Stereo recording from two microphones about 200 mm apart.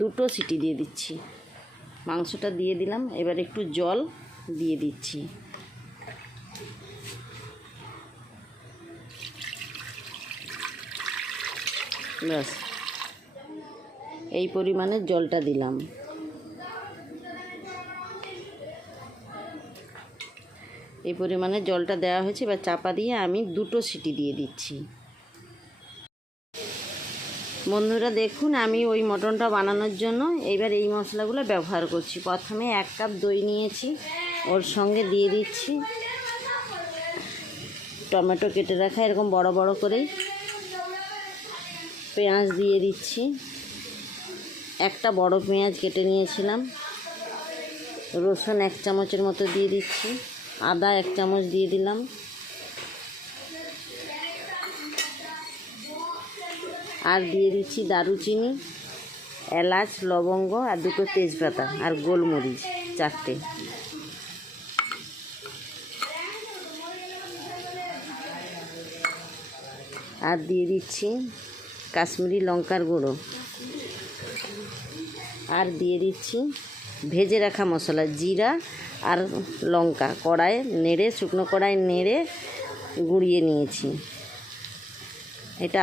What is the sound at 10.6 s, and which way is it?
Water, centre (ahead or behind).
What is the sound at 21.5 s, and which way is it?
Speech, centre (ahead or behind).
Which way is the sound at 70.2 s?
15° left (ahead or behind).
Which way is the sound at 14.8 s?
20° right (ahead or behind).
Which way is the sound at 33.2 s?
20° left (ahead or behind).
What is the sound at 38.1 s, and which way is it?
Speech, 35° left (ahead or behind).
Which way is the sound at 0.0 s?
5° right (ahead or behind).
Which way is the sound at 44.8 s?
25° left (ahead or behind).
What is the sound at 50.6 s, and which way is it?
Speech, 25° left (ahead or behind).